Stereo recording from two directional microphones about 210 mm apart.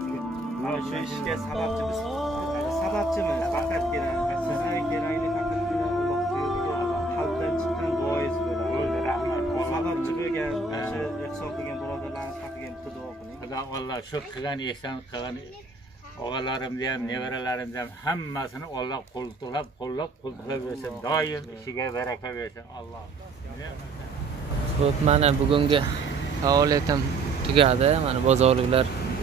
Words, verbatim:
Mana shu ishga sababchi biz. Sababchimiz faqat kerak. Sizlarga kerakli faqat Alloh buyurgan xalqdan chiqqan duoingiz bo'ladi. Rahmat. Sababchi bo'lgan, o'sha ihson qilgan birodarlarimiz haqiga bitta duo qiling. Xudo Alloh shu qilgan ihson qilgan og'alarimni ham, nevaralarimni ham hammasini Alloh qo'llab, qo'llab, qo'llab bersin. Doim ishiga baraka bersin Alloh. Xo'p, mana bugungi faoliyatim tugadi. Mana bozorliklar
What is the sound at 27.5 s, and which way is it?
Speech, 30° right (ahead or behind).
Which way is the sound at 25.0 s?
30° right (ahead or behind).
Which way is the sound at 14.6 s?
20° left (ahead or behind).